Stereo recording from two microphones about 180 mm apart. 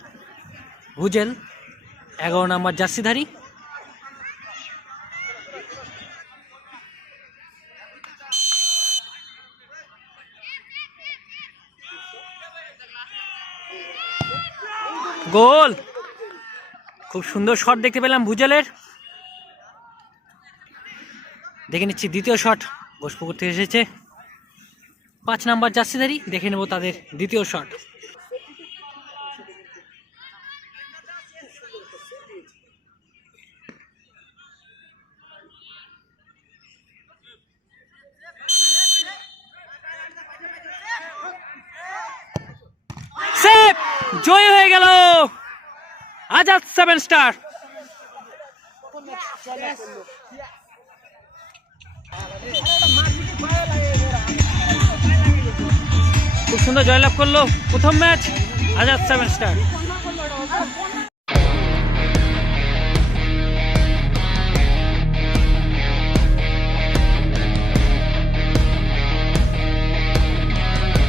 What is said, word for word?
ভুজেল এগারো নম্বর জার্সিধারী। গোল, খুব সুন্দর শট দেখতে পেলাম ভুজেলের। দেখে নিচ্ছি দ্বিতীয় শট ঘোষপুকুর থেকে এসেছে পাঁচ নাম্বার জার্সিধারী। দেখে নেব তাদের দ্বিতীয় শট। সেভ, জয় হয়ে গেল আজাদ সেভেন স্টার। খুব সুন্দর জয়লাভ করলো প্রথম ম্যাচ আজাদ সেভেন স্টার।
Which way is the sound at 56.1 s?
50° right (ahead or behind).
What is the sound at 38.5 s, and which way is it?
Fire alarm, 45° right (ahead or behind).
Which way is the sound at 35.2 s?
30° right (ahead or behind).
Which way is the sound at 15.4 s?
5° left (ahead or behind).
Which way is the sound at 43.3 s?
Centre (ahead or behind).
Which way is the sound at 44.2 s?
Centre (ahead or behind).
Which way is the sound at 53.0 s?
25° left (ahead or behind).